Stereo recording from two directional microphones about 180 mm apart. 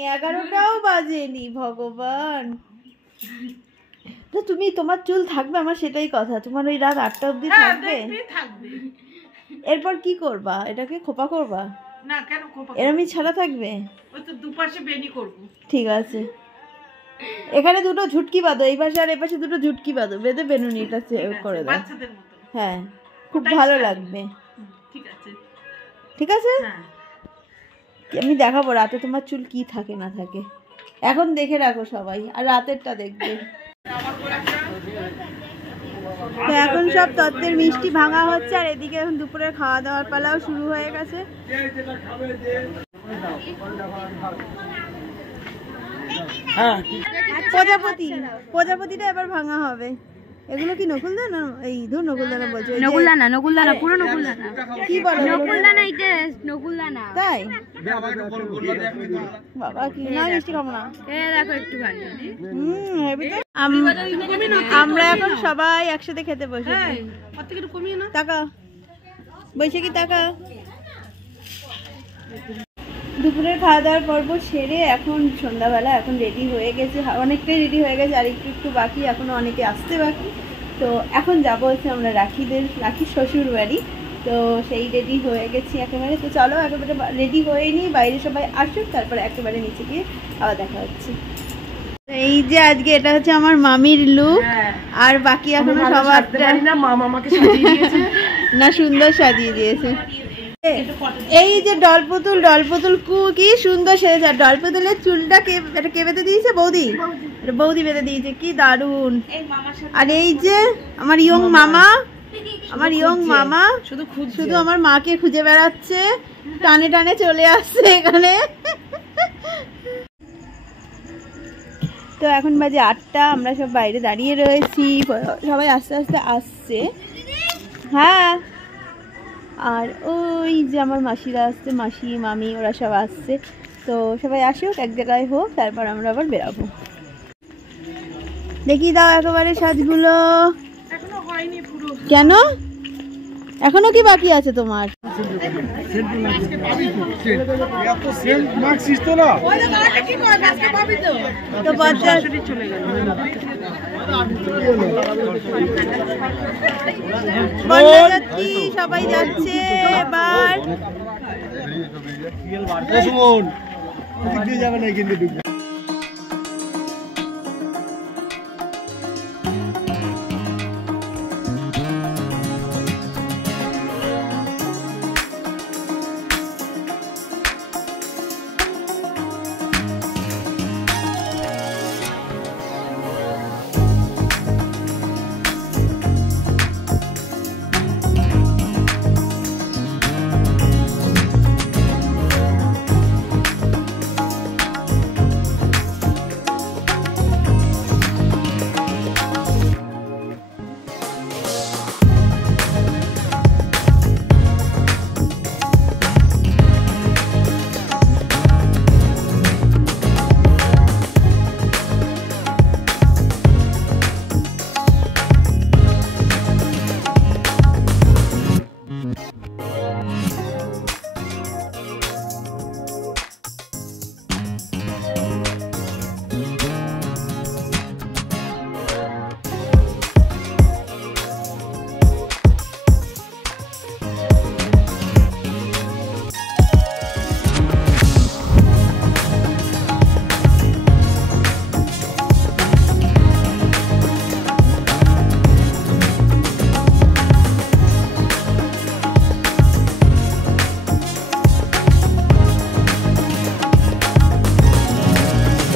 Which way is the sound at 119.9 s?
25° right (ahead or behind).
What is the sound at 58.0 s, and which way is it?
A man's voice, 80° right.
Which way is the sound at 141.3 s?
5° right (ahead or behind).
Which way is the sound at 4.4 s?
10° right (ahead or behind).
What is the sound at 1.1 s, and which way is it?
Speech, 10° right (ahead or behind).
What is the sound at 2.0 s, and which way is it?
A woman's voice, 25° right (ahead or behind).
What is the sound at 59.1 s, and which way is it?
Speech, 20° right (ahead or behind).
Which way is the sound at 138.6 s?
20° right (ahead or behind).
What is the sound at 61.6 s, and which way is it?
A woman's voice, 60° right (ahead or behind).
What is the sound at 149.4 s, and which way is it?
Speech, 65° right (ahead or behind).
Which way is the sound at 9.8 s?
25° right (ahead or behind).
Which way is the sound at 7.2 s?
15° right (ahead or behind).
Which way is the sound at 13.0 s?
40° right (ahead or behind).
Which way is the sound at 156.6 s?
50° right (ahead or behind).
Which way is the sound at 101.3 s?
25° right (ahead or behind).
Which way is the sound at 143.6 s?
30° right (ahead or behind).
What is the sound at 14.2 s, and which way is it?
Speech, 10° right (ahead or behind).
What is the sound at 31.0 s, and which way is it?
A woman's voice, 20° right (ahead or behind).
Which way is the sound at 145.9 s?
60° right (ahead or behind).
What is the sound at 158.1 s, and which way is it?
Speech, centre (ahead or behind).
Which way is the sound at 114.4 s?
25° right (ahead or behind).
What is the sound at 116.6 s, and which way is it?
A woman's voice, 25° right (ahead or behind).